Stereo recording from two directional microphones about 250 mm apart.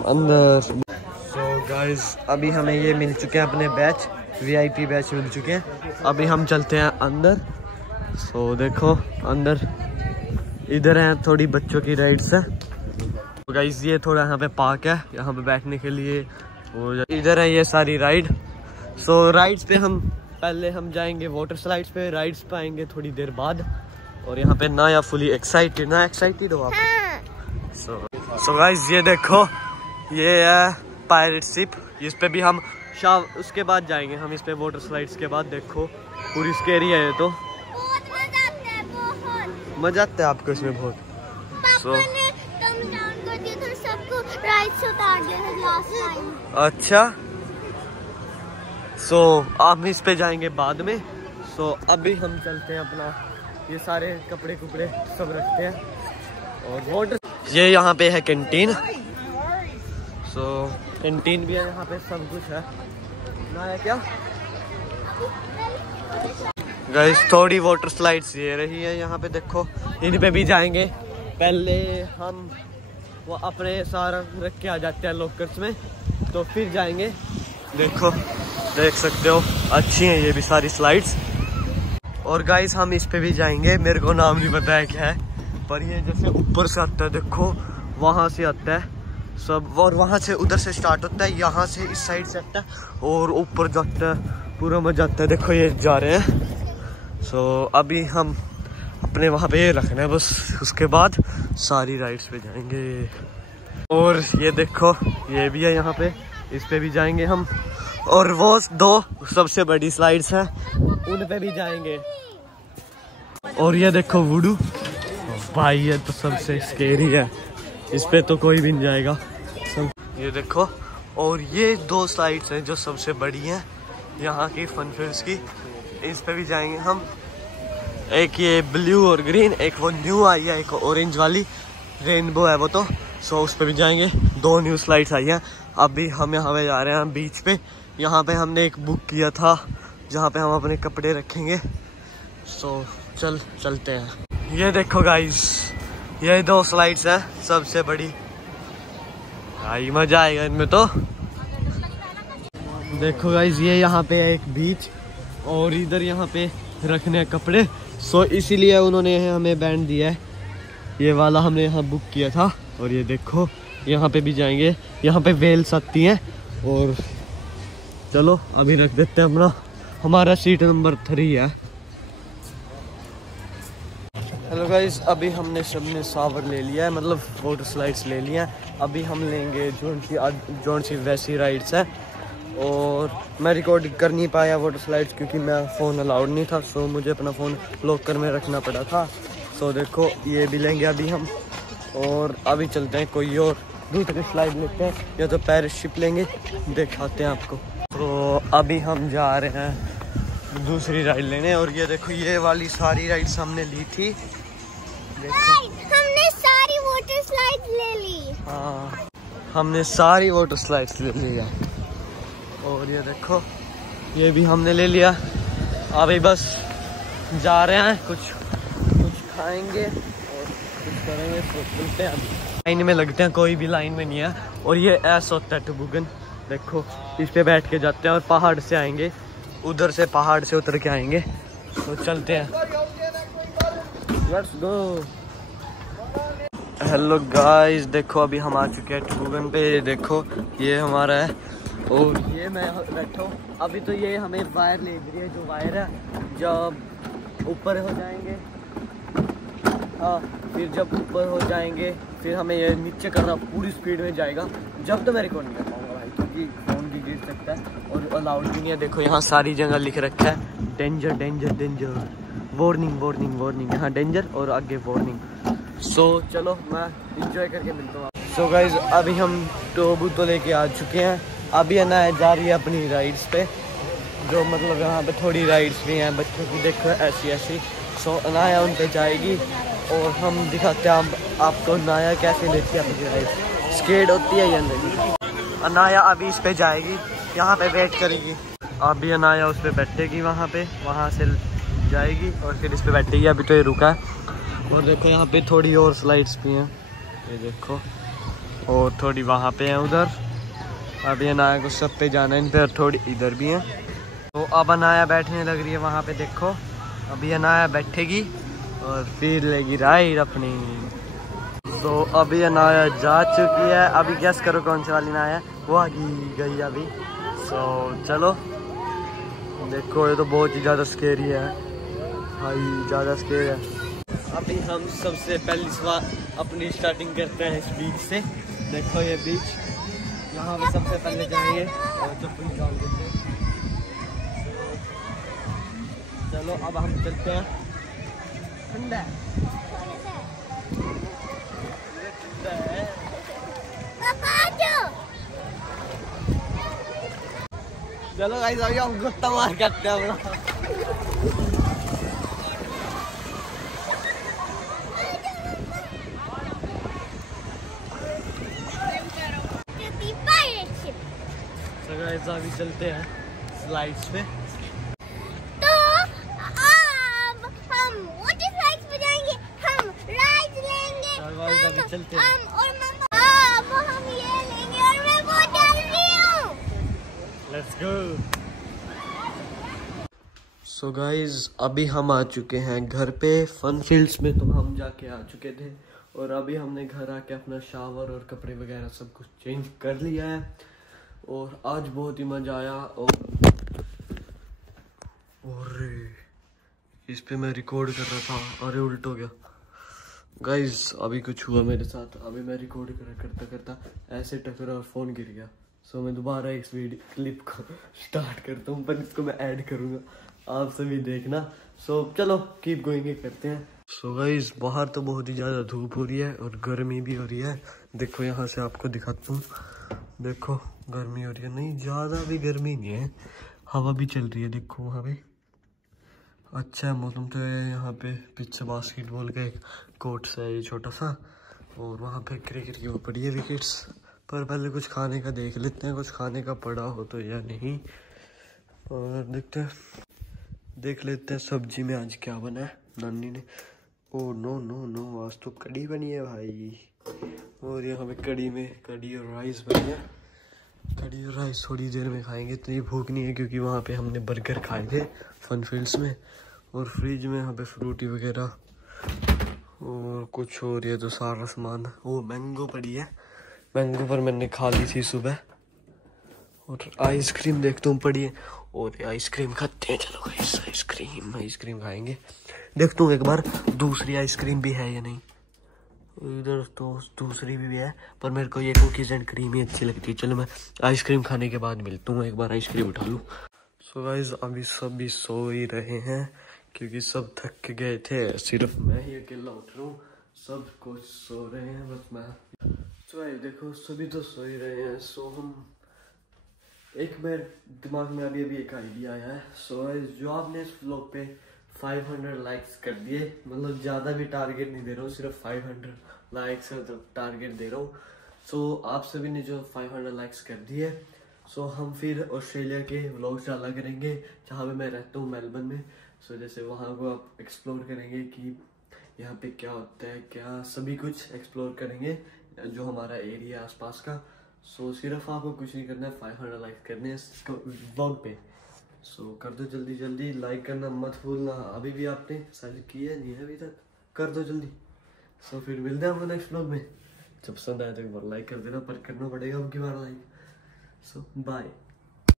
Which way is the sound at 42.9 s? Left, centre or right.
Centre.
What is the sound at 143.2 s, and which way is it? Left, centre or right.
Speech, centre.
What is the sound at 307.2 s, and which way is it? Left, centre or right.
Speech, centre.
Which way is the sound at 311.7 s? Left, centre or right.
Centre.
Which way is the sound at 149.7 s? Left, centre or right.
Centre.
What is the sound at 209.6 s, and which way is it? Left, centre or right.
Speech, centre.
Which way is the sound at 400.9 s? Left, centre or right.
Centre.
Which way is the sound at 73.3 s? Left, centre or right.
Centre.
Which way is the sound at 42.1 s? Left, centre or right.
Right.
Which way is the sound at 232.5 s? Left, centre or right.
Right.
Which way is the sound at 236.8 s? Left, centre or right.
Centre.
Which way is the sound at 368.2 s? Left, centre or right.
Centre.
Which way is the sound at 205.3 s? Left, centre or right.
Centre.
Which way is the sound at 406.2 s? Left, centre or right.
Centre.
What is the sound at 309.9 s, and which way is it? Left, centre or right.
Speech, centre.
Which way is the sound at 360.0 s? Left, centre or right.
Centre.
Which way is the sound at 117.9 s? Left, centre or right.
Centre.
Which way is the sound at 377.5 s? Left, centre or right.
Centre.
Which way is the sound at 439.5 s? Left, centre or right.
Centre.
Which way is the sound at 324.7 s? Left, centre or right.
Centre.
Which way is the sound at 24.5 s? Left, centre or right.
Centre.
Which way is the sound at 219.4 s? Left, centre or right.
Centre.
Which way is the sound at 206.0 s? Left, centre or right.
Right.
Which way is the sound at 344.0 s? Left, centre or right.
Centre.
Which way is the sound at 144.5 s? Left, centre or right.
Centre.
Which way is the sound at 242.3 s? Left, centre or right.
Centre.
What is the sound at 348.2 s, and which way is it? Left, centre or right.
A man's voice, centre.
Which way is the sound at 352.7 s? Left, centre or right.
Centre.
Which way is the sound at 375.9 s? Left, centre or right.
Centre.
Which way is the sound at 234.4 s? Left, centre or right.
Centre.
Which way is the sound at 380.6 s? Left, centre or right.
Centre.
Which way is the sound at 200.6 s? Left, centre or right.
Centre.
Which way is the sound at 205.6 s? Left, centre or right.
Right.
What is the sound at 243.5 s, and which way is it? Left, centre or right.
Speech, centre.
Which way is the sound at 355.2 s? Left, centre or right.
Centre.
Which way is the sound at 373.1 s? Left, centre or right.
Centre.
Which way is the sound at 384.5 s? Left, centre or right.
Centre.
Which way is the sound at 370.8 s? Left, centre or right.
Centre.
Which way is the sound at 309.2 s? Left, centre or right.
Centre.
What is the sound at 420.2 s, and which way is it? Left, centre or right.
Speech, centre.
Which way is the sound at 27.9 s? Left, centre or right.
Centre.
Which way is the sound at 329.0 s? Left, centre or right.
Centre.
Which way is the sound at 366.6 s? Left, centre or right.
Centre.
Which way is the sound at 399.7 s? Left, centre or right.
Centre.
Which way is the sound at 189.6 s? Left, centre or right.
Centre.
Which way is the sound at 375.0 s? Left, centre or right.
Centre.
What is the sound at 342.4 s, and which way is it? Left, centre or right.
Speech, centre.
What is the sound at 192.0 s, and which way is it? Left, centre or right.
Speech, centre.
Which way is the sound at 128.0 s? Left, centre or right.
Centre.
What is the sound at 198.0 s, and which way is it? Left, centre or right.
Speech, centre.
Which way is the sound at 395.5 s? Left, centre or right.
Centre.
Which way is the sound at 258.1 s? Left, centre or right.
Centre.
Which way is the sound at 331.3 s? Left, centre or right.
Centre.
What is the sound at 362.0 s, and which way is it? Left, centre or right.
Speech, centre.